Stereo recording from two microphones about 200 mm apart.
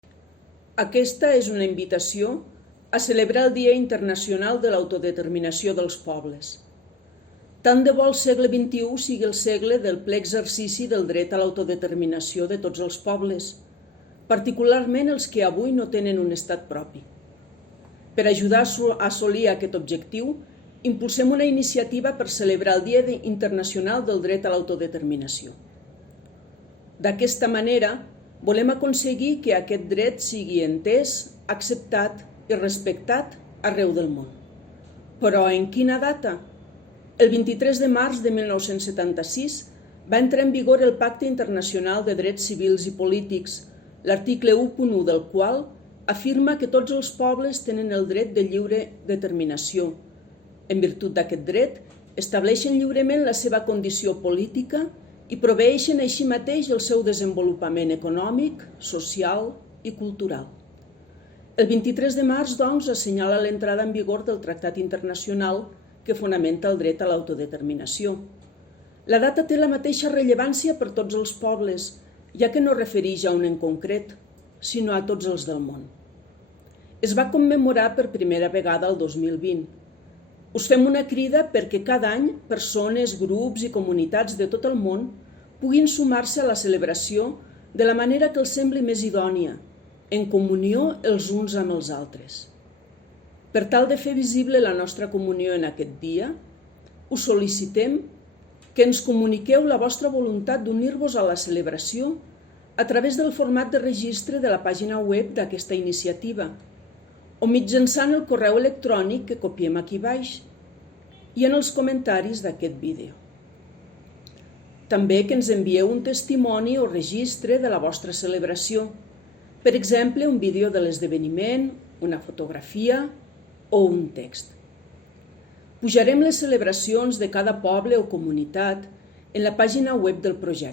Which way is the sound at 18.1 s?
50° left (ahead or behind).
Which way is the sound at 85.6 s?
45° left (ahead or behind).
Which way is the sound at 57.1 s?
60° left (ahead or behind).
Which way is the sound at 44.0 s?
50° left (ahead or behind).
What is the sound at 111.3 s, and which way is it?
Speech, 50° left (ahead or behind).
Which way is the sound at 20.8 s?
50° left (ahead or behind).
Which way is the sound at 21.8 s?
50° left (ahead or behind).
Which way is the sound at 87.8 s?
50° left (ahead or behind).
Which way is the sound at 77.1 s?
55° left (ahead or behind).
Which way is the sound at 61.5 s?
50° left (ahead or behind).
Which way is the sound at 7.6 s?
50° left (ahead or behind).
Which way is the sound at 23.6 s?
45° left (ahead or behind).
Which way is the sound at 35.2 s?
50° left (ahead or behind).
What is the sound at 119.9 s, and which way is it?
Speech, 50° left (ahead or behind).